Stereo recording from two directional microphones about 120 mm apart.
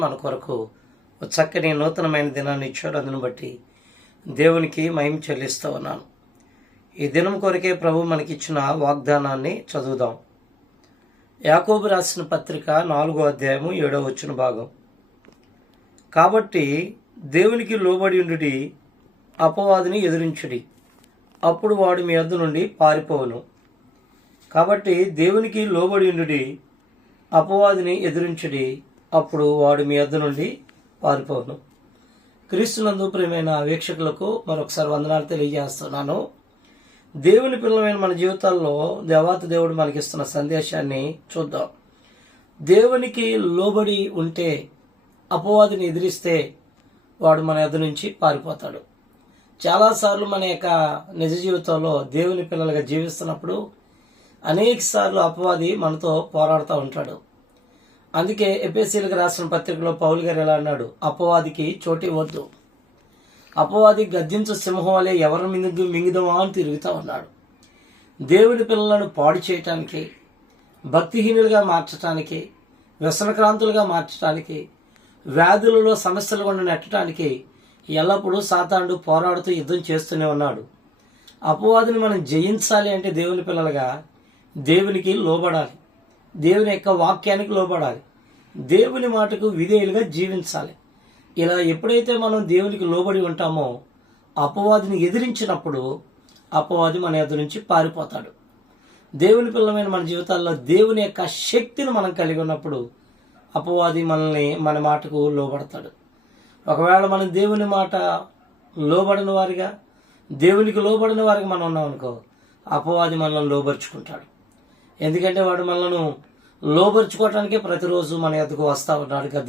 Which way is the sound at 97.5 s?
35° right (ahead or behind).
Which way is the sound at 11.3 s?
10° right (ahead or behind).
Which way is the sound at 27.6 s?
15° right (ahead or behind).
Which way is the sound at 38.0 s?
15° right (ahead or behind).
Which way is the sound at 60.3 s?
25° right (ahead or behind).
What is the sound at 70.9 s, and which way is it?
Speech, 30° right (ahead or behind).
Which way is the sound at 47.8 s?
35° right (ahead or behind).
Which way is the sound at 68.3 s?
25° right (ahead or behind).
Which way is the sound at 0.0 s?
15° right (ahead or behind).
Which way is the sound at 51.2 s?
25° right (ahead or behind).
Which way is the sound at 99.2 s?
30° right (ahead or behind).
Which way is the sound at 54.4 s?
25° right (ahead or behind).